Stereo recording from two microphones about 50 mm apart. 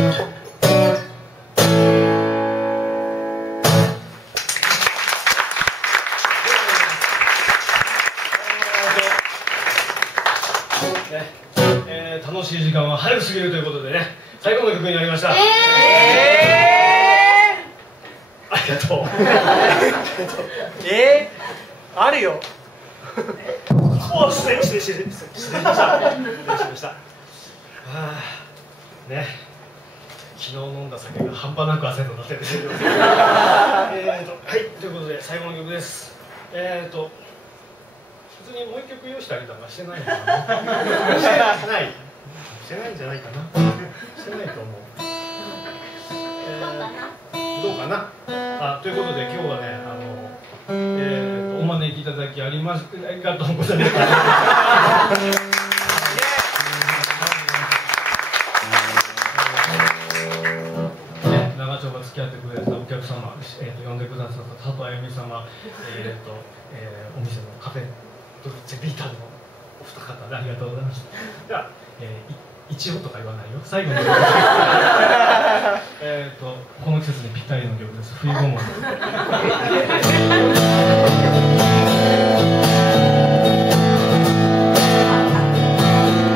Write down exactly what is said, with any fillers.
えー、楽しい時間は早く過ぎるということでね、最後の曲になりました。えー、ありがとう。えー、あるよ。お、失礼失礼失礼失礼しました。失礼しました。ああ、ね、昨日飲んだ酒が半端なく汗となってるんですけど。えーと、はい、ということで最後の曲です。えーと。普通にもう一曲用意してあげたのがしてないのかな。してない。してないんじゃないかな。してないと思う。えー、どうかな。あ、ということで今日はね、あの、えー、お招きいただきあります。ありがとうございます。ね、長丁場付き合ってくれたお客様、えー、と呼んでくださった佐藤あゆみ様、えーと、えー、お店のカフェドルチェビータのお二方でありがとうございました。では、えー、一応とか言わないよ。最後にえっとこの季節にぴったりの曲です。冬ごもり。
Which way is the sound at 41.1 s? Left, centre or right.
Centre.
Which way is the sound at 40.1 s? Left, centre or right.
Left.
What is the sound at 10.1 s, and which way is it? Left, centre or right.
Clapping, left.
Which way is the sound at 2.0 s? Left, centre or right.
Centre.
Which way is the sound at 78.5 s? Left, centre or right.
Left.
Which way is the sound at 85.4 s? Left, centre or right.
Right.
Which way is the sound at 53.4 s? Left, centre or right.
Centre.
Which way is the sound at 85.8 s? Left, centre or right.
Centre.